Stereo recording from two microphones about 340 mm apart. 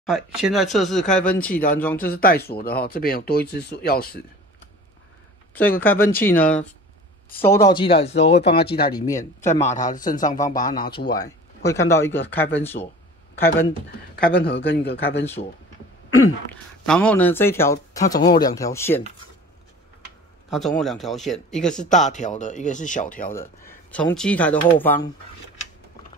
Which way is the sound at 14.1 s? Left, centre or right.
Left.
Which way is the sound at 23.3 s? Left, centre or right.
Centre.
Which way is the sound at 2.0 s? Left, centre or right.
Left.